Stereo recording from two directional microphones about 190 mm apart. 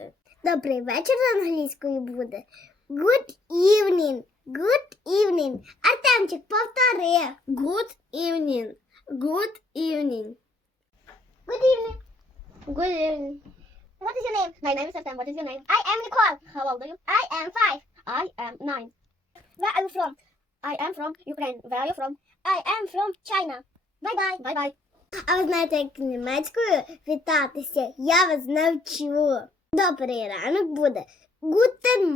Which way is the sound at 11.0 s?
15° left (ahead or behind).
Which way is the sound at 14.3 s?
10° right (ahead or behind).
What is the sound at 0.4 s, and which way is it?
A child's voice, 5° right (ahead or behind).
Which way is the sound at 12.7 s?
10° right (ahead or behind).